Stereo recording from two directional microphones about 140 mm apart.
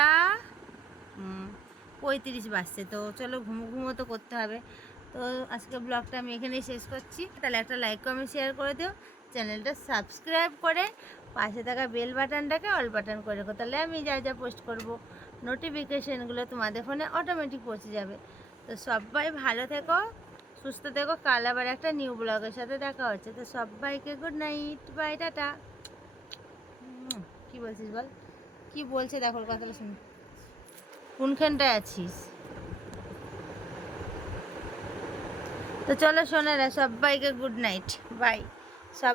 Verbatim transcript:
পঁয়ত্রিশ বাজছে, তো চলো ঘুমো ঘুমো তো করতে হবে। তো আজকে ব্লগটা আমি এখানেই শেষ করছি। তাহলে একটা লাইক কমেন্ট শেয়ার করে দিও, চ্যানেলটা সাবস্ক্রাইব করে পাশে থাকা বেল বাটনটাকে অল বাটন করে রাখো, তাহলে আমি যা যা পোস্ট করব নোটিফিকেশানগুলো তোমাদের ফোনে অটোমেটিক পৌঁছে যাবে। তো সবাই ভালো থেকো, সুস্থ থেকো। কাল আবার একটা নিউ ব্লগের সাথে দেখা হচ্ছে। তো সবাইকে গুড নাইট, বাই, টাটা। কি বলছিস বল, কি বলছে দেখো কথাটা শুনি। কোনখানটায় আছিস? তো চলো সোনারা, সবাইকে গুড নাইট, বাই। সব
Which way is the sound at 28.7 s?
65° left (ahead or behind).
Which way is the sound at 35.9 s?
10° left (ahead or behind).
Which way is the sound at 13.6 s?
10° left (ahead or behind).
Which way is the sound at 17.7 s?
15° right (ahead or behind).